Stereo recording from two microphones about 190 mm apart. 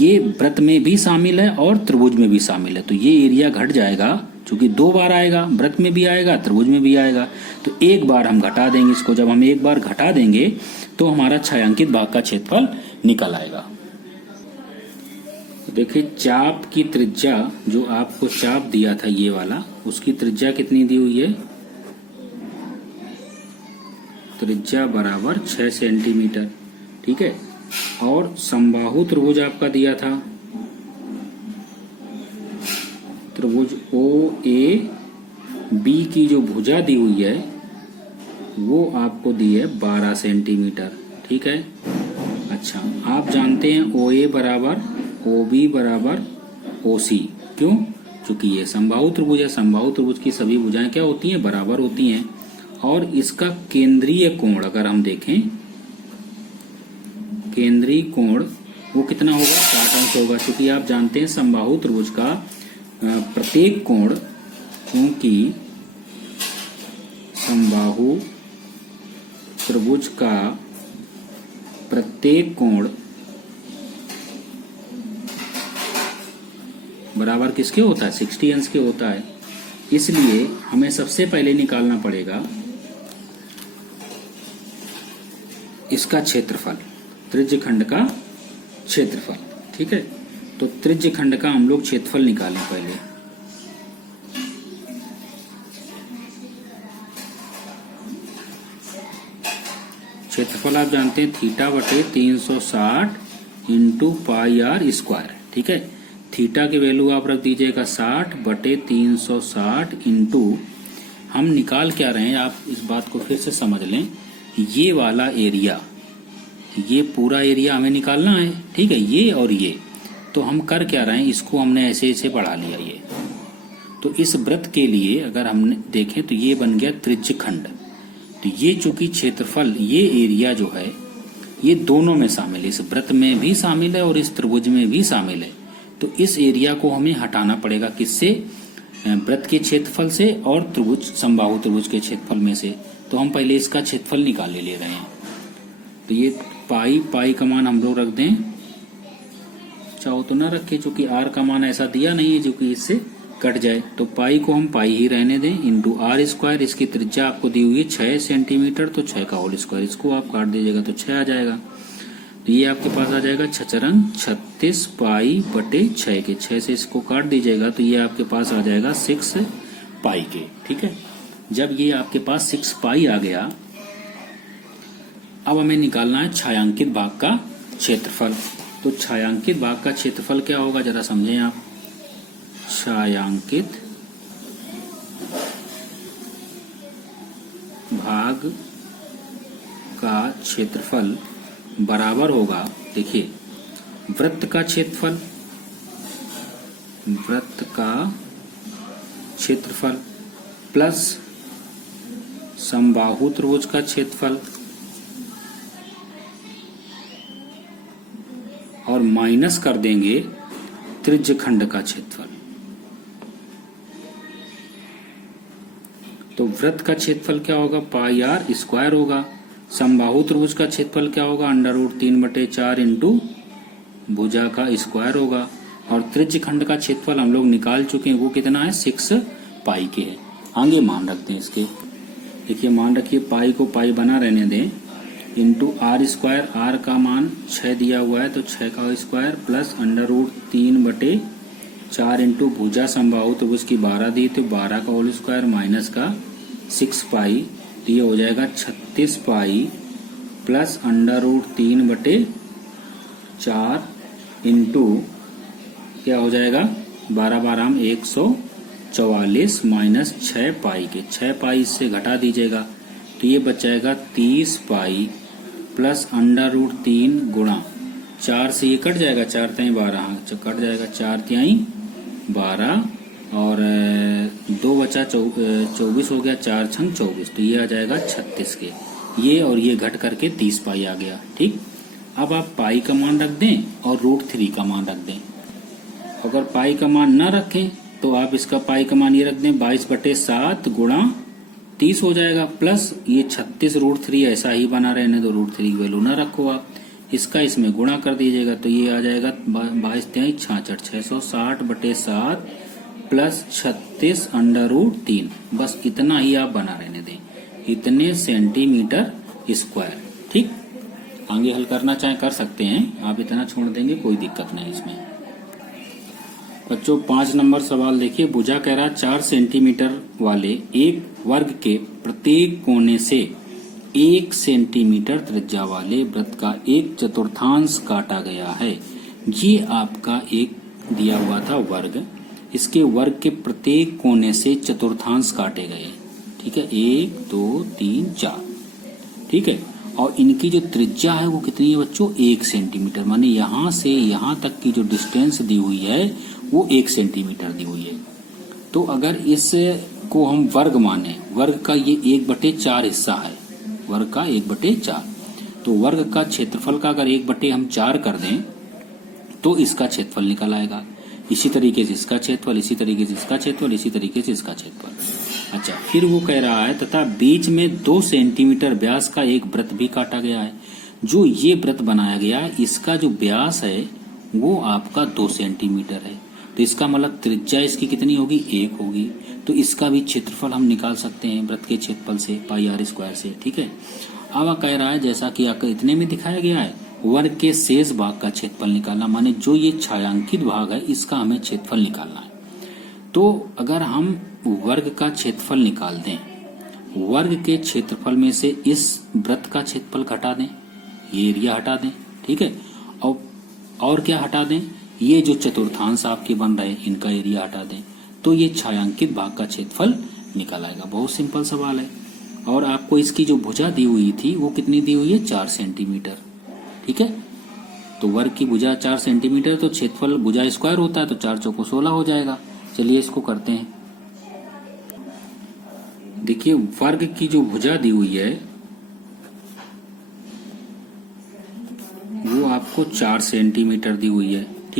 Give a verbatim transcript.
ये वृत्त में भी शामिल है और त्रिभुज में भी शामिल है, तो ये एरिया घट जाएगा, क्योंकि दो बार आएगा, वृत्त में भी आएगा त्रिभुज में भी आएगा, तो एक बार हम घटा देंगे इसको। जब हम एक बार घटा देंगे तो हमारा छायांकित भाग का क्षेत्रफल निकल आएगा। तो देखिए चाप की त्रिज्या, जो आपको चाप दिया था ये वाला, उसकी त्रिज्या कितनी दी हुई है, त्रिज्या बराबर छह सेंटीमीटर, ठीक है। और समबाहु त्रिभुज आपका दिया था, त्रिभुज ओ ए बी की जो भुजा दी हुई है वो आपको दी है बारह सेंटीमीटर, ठीक है। अच्छा, आप जानते हैं ओ ए बराबर ओ बी बराबर ओ सी, क्यों? क्योंकि ये समबाहु त्रिभुज है, समबाहु त्रिभुज की सभी भुजाएं क्या होती हैं, बराबर होती हैं। और इसका केंद्रीय कोण अगर हम देखें, केंद्रीय कोण वो कितना होगा, साठ अंश होगा, क्योंकि आप जानते हैं समबाहु त्रिभुज का प्रत्येक कोण, क्योंकि समबाहु त्रिभुज का प्रत्येक कोण बराबर किसके होता है, साठ अंश के होता है। इसलिए हमें सबसे पहले निकालना पड़ेगा इसका क्षेत्रफल, त्रिज्य खंड का क्षेत्रफल, ठीक है। तो त्रिज्य खंड का हम लोग क्षेत्रफल निकालें पहले। क्षेत्रफल आप जानते हैं थीटा बटे तीन सौ साठ इंटू पाई आर स्क्वायर, ठीक है। थीटा की वैल्यू आप रख दीजिएगा साठ बटे तीन सौ साठ इंटू, हम निकाल क्या रहे हैं, आप इस बात को फिर से समझ लें, ये वाला एरिया, ये पूरा एरिया हमें निकालना है, ठीक है, ये और ये। तो हम कर क्या रहे हैं, इसको हमने ऐसे ऐसे बढ़ा लिया ये। तो इस वृत्त के लिए अगर हमने देखें तो ये बन गया त्रिज्य खंड। तो ये चूंकि क्षेत्रफल, ये एरिया जो है ये दोनों में शामिल है, इस वृत्त में भी शामिल है और इस त्रिभुज में भी शामिल है। तो इस एरिया को हमें हटाना पड़ेगा, किससे, वृत्त के क्षेत्रफल से और त्रिभुज, समबाहु त्रिभुज के क्षेत्रफल में से। तो हम पहले इसका क्षेत्रफल निकाल ले रहे हैं। तो ये पाई, पाई का मान हम लोग रख दें, चाहो तो ना रखें, चूंकि आर का मान ऐसा दिया नहीं है जो कि इससे कट जाए। तो पाई को हम पाई ही रहने दें, इंटू आर स्क्वायर, इसकी त्रिज्या आपको दी हुई है छह सेंटीमीटर, तो छह का होल स्क्वायर, इसको आप काट दीजिएगा तो छह आ जाएगा। तो ये आपके पास आ जाएगा छचरंग छत्तीस पाई बटे छह के, छह से इसको काट दीजिएगा तो ये आपके पास आ जाएगा सिक्स पाई के, ठीक है। जब ये आपके पास सिक्स पाई आ गया, अब हमें निकालना है छायांकित भाग का क्षेत्रफल। तो छायांकित भाग का क्षेत्रफल क्या होगा, जरा समझें आप। छायांकित भाग का क्षेत्रफल बराबर होगा, देखिए, वृत्त का क्षेत्रफल, वृत्त का क्षेत्रफल प्लस समबाहु त्रिभुज का क्षेत्रफल और माइनस कर देंगे त्रिज्य खंड का क्षेत्रफल। तो वृत्त का क्षेत्रफल क्या होगा, पाई आर स्क्वायर होगा। समबाहु त्रिभुज का क्षेत्रफल क्या होगा, अंडर रूट तीन बटे चार इंटू भुजा का स्क्वायर होगा। और त्रिज्य खंड का क्षेत्रफल हम लोग निकाल चुके हैं, वो कितना है, सिक्स पाई के है। आगे मान रखते हैं इसके, देखिए मान रखिए पाई को पाई बना रहने दें, इंटू आर स्क्वायर, आर का मान छह दिया हुआ है तो छह का स्क्वायर प्लस अंडर रूट तीन बटे चार इंटू भुजा संभाव तो उसकी बारह दी तो बारह का होल स्क्वायर माइनस का सिक्स पाई तो ये हो जाएगा छत्तीस पाई प्लस अंडर रूट तीन बटे चार इंटू क्या हो जाएगा बारह बारह एक सौ चौवालीस माइनस छह पाई के, छह पाई इससे घटा दीजिएगा तो ये बच जाएगा तीस पाई प्लस अंडर रूट तीन गुणा चार से ये कट जाएगा, चार त्याई बारह कट जाएगा, चार त्याई बारह और दो बचा चौबीस हो गया, चार छंग चौबीस तो ये आ जाएगा छत्तीस के, ये और ये घट करके तीस पाई आ गया। ठीक, अब आप पाई का मान रख दें और रूट थ्री का मान रख दें। अगर पाई का मान न रखें तो आप इसका पाई का मान ये रख दें बाईस बटे सात गुणा तीस हो जाएगा प्लस ये छत्तीस रूट थ्री ऐसा ही बना रहने दो, रूट थ्री की वैल्यू न रखो आप, इसका इसमें गुणा कर दीजिएगा तो ये आ जाएगा बाईस त्याई छाछठ छह सौ साठ बटे सात प्लस छत्तीस अंडर रूट तीन, बस इतना ही आप बना रहने दें, इतने सेंटीमीटर स्क्वायर। ठीक, आगे हल करना चाहे कर सकते हैं, आप इतना छोड़ देंगे कोई दिक्कत नहीं इसमें। बच्चों पांच नंबर सवाल देखिए, भुजा कह रहा चार सेंटीमीटर वाले एक वर्ग के प्रत्येक कोने से एक सेंटीमीटर त्रिज्या वाले वृत्त का एक चतुर्थांश काटा गया है। ये आपका एक दिया हुआ था वर्ग, इसके वर्ग के प्रत्येक कोने से चतुर्थांश काटे गए। ठीक है, एक दो तीन चार। ठीक है, और इनकी जो त्रिज्या है वो कितनी है बच्चों, एक सेंटीमीटर, माने यहाँ से यहाँ तक की जो डिस्टेंस दी हुई है वो एक सेंटीमीटर दी हुई है। तो अगर इस को हम वर्ग माने, वर्ग का ये एक बटे चार हिस्सा है, वर्ग का एक बटे चार, तो वर्ग का क्षेत्रफल का अगर एक बटे हम चार कर दें तो इसका क्षेत्रफल निकल आएगा। इसी तरीके से इसका क्षेत्रफल, इसी तरीके से इसका क्षेत्रफल, इसी तरीके से इसका क्षेत्रफल। अच्छा, फिर वो कह रहा है तथा बीच में दो सेंटीमीटर व्यास का एक वृत्त भी काटा गया है। जो ये वृत्त बनाया गया इसका जो व्यास है वो आपका दो सेंटीमीटर है, तो इसका मतलब त्रिज्या इसकी कितनी होगी, एक होगी, तो इसका भी क्षेत्रफल हम निकाल सकते हैं वृत्त के क्षेत्रफल से, पाई आर स्क्वायर से। ठीक है, अब कह रहा है जैसा कि आपको इतने में दिखाया गया है, वर्ग के शेष भाग का क्षेत्रफल निकालना, माने जो ये छायांकित भाग है इसका हमें क्षेत्रफल निकालना है। तो अगर हम वर्ग का क्षेत्रफल निकाल दें, वर्ग के क्षेत्रफल में से इस वृत्त का क्षेत्रफल घटा दें, ये एरिया हटा दें। ठीक है, और और क्या हटा दें, ये जो चतुर्थांश आपके बन रहे हैं इनका एरिया हटा दें, तो ये छायांकित भाग का क्षेत्रफल निकल आएगा। बहुत सिंपल सवाल है। और आपको इसकी जो भुजा दी हुई थी वो कितनी दी हुई है, चार सेंटीमीटर। ठीक है, तो वर्ग की भुजा चार सेंटीमीटर, तो क्षेत्रफल भुजा स्क्वायर होता है तो चार चौको सोलह हो जाएगा। चलिए इसको करते हैं। देखिए वर्ग की जो भुजा दी हुई है वो आपको चार सेंटीमीटर दी हुई है।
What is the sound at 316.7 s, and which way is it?
A man's voice, 30° right (ahead or behind).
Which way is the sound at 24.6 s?
60° right (ahead or behind).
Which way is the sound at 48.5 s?
55° right (ahead or behind).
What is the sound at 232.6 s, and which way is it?
Speech, 50° right (ahead or behind).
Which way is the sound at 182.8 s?
50° right (ahead or behind).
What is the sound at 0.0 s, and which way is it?
Speech, 50° right (ahead or behind).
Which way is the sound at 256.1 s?
50° right (ahead or behind).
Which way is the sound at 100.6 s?
55° right (ahead or behind).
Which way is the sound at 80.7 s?
65° right (ahead or behind).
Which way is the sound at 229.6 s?
40° right (ahead or behind).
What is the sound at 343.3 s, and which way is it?
Speech, 30° right (ahead or behind).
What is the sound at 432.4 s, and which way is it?
Speech, 50° right (ahead or behind).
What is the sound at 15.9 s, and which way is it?
Speech, 55° right (ahead or behind).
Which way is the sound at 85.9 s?
55° right (ahead or behind).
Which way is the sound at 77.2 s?
55° right (ahead or behind).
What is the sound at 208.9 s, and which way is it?
Speech, 50° right (ahead or behind).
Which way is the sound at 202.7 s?
55° right (ahead or behind).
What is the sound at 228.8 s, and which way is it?
Speech, 50° right (ahead or behind).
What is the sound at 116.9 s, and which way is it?
Speech, 50° right (ahead or behind).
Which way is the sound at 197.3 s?
55° right (ahead or behind).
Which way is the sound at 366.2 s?
40° right (ahead or behind).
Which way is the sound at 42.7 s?
55° right (ahead or behind).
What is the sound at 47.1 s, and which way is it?
Speech, 15° right (ahead or behind).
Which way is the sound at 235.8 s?
50° right (ahead or behind).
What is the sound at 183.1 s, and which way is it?
Speech, 50° right (ahead or behind).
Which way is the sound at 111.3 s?
50° right (ahead or behind).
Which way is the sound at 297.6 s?
45° right (ahead or behind).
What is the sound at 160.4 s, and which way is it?
Speech, 55° right (ahead or behind).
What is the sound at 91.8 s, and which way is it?
Speech, 55° right (ahead or behind).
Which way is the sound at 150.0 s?
50° right (ahead or behind).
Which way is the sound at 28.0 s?
65° right (ahead or behind).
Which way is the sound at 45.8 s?
55° right (ahead or behind).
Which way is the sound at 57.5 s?
55° right (ahead or behind).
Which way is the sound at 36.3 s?
60° right (ahead or behind).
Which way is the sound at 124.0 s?
45° right (ahead or behind).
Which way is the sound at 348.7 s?
30° right (ahead or behind).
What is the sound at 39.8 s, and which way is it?
Speech, 55° right (ahead or behind).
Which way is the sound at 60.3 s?
60° right (ahead or behind).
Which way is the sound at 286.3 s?
45° right (ahead or behind).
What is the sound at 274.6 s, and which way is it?
Speech, 50° right (ahead or behind).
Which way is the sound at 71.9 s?
60° right (ahead or behind).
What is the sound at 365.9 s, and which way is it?
Speech, 40° right (ahead or behind).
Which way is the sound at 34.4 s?
55° right (ahead or behind).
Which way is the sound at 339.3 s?
35° right (ahead or behind).